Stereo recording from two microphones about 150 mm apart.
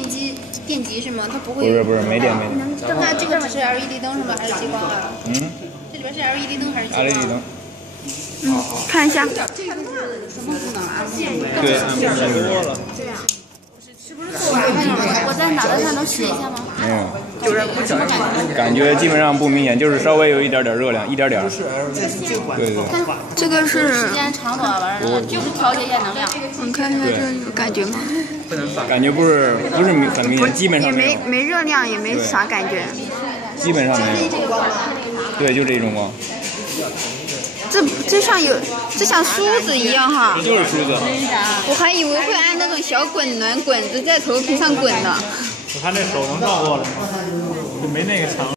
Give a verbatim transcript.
电机电极是吗？它不会。不是不是，没电没电。那这个只是 L E D 灯是吗？还是激光啊？嗯。这里边是 L E D 灯还是激光 ？L E D 灯。嗯，看一下。这个是什么功能啊？对，变多了。这样。是不是做完了？我在脑袋上能试一下吗？没有，就是不小心。感觉基本上不明显，就是稍微有一点点热量，一点点。对对。这个是时间长短完了，就是调节一下能量。你看一下这有感觉吗？感觉不是不是很明显，基本上没没热量，也没啥感觉。基本上没有。对，就这种光。这这像有，这像梳子一样哈。这就是梳子。我还以为会按那种小滚轮滚子在头皮上滚的。我看这手能照过了吗？就没那个强。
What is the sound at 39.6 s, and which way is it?
A woman's voice, 35° right (ahead or behind).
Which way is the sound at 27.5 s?
30° left (ahead or behind).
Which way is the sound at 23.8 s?
10° left (ahead or behind).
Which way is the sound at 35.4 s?
55° right (ahead or behind).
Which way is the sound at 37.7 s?
15° right (ahead or behind).